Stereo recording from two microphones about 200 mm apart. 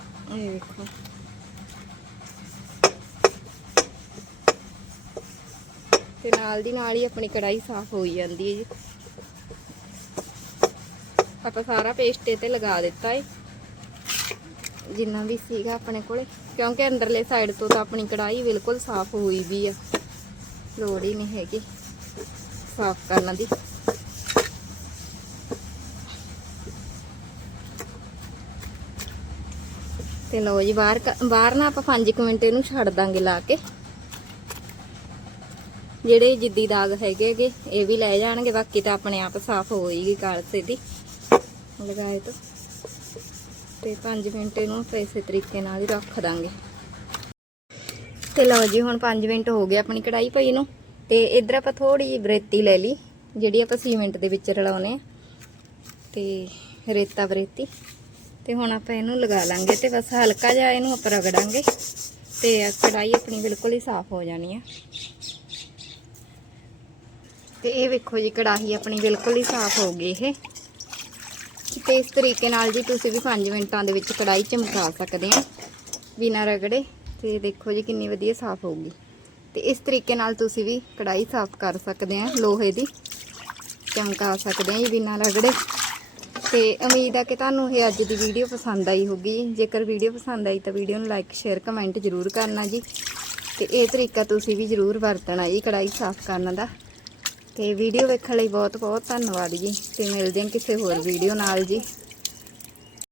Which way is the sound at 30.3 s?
25° right (ahead or behind).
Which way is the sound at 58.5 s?
35° right (ahead or behind).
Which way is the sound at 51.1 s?
10° right (ahead or behind).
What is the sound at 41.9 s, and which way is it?
Speech, 25° right (ahead or behind).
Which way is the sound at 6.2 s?
20° right (ahead or behind).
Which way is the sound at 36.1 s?
20° right (ahead or behind).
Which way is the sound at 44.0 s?
25° right (ahead or behind).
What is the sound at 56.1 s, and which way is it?
A woman's voice, 25° right (ahead or behind).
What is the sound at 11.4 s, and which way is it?
Speech, 25° right (ahead or behind).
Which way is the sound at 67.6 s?
15° right (ahead or behind).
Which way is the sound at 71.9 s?
20° right (ahead or behind).